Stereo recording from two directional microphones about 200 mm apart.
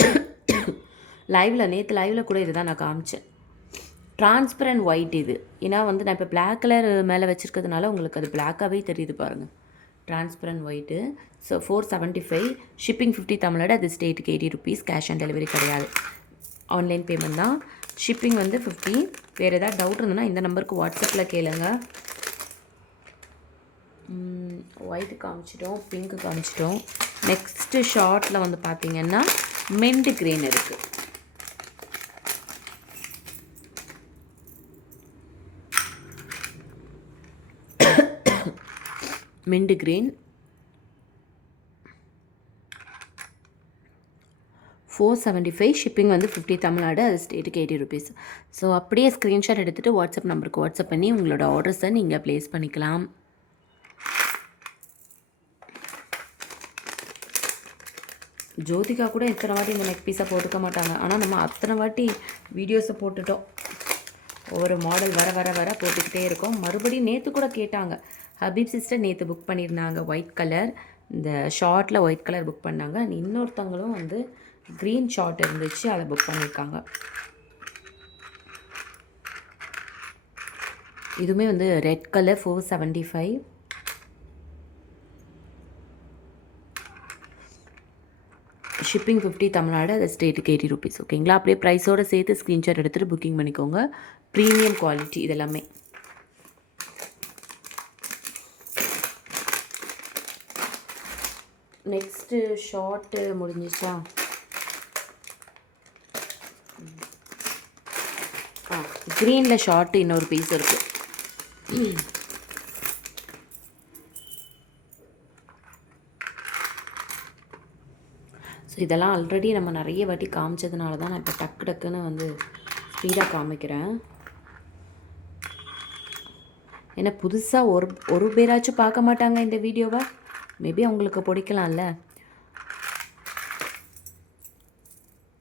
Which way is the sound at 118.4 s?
40° left (ahead or behind).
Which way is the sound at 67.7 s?
40° left (ahead or behind).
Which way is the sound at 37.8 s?
45° left (ahead or behind).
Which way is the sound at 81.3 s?
45° left (ahead or behind).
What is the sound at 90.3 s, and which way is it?
Speech, 50° left (ahead or behind).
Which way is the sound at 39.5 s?
50° left (ahead or behind).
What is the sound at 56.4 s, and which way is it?
Crumpling, 5° right (ahead or behind).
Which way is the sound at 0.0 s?
45° left (ahead or behind).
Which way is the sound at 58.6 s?
40° left (ahead or behind).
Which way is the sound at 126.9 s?
35° left (ahead or behind).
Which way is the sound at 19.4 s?
45° left (ahead or behind).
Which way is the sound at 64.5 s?
40° left (ahead or behind).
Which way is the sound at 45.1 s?
45° left (ahead or behind).